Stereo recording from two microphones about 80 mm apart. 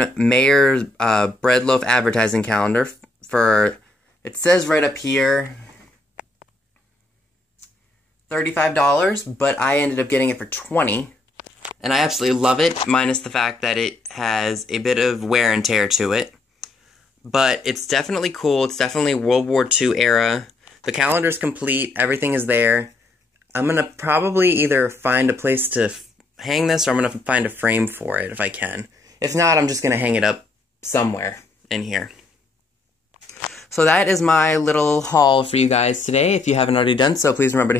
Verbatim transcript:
Mayor uh, Bread Loaf advertising calendar for, it says right up here, thirty-five dollars, but I ended up getting it for twenty dollars. And I absolutely love it, minus the fact that it has a bit of wear and tear to it. But it's definitely cool. It's definitely World War Two era. The calendar's complete. Everything is there. I'm going to probably either find a place to f hang this, or I'm going to find a frame for it if I can. If not, I'm just going to hang it up somewhere in here. So that is my little haul for you guys today. If you haven't already done so, please remember to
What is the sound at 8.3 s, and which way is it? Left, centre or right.
Speech, left.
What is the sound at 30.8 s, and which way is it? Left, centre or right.
Speech, left.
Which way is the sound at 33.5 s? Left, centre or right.
Centre.